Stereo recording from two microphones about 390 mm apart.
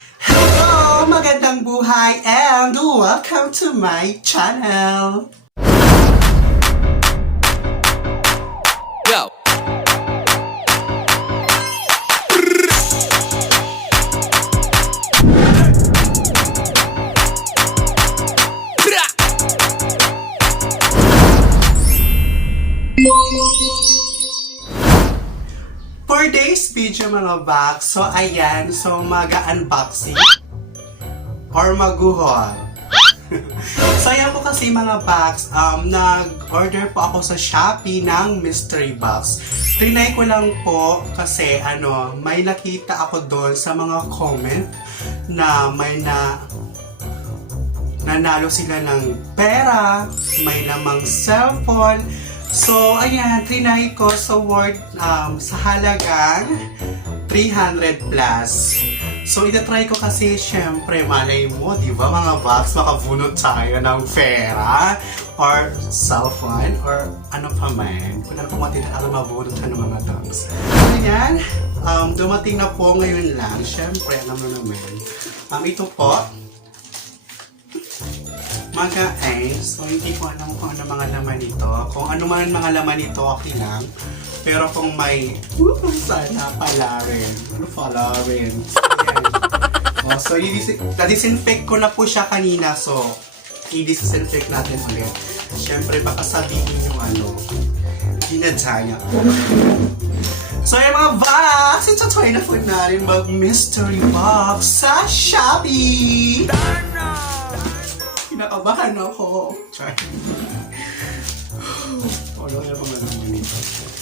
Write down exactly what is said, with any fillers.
Hello! Magandang buhay and welcome to my channel! Yo! For today's video mga bak, so ayan, so mag-unboxing or mag-haul. So ayan po kasi mga box, um, nag-order po ako sa Shopee ng mystery box. Trinay ko lang po kasi ano, may nakita ako doon sa mga comment na may na nanalo sila ng pera, may namang cellphone. So, ayan, trinay ko so worth um, sa halagang three hundred plus. So, itatry ko kasi, syempre, malay mo, di ba mga box, makabunot tayo ng pera or cellphone or ano pa man. Kung ano pa matitala mabunot ka ng mga dogs. Ayan, um, dumating na po ngayon lang. Syempre, alam mo naman. Um, ito po, Maga-ay, so hindi ko alam kung ano mga laman nito. Kung ano man mga laman nito, okay lang. Pero kung may, uh, sana pala rin. Ano pala rin? Oh, so, na-disinfect ko na po siya kanina. So, i-disinfect natin ulit. Siyempre, baka sabihin yung ano, ginadya ko. So, yung mga box, ito try na po na rin mag-mystery box sa Shopee! Kinakabahan ako. Try. Ano kaya pa malaman nito?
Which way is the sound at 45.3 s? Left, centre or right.
Left.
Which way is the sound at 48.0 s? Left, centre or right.
Left.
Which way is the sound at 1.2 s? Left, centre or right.
Left.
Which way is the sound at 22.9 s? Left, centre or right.
Centre.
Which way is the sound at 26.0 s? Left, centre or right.
Left.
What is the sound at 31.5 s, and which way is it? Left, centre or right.
Music, left.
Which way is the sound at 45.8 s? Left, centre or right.
Left.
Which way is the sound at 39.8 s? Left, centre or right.
Left.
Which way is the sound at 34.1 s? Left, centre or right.
Left.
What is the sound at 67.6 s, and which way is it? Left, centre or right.
Speech, left.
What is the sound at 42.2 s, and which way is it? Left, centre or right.
Music, left.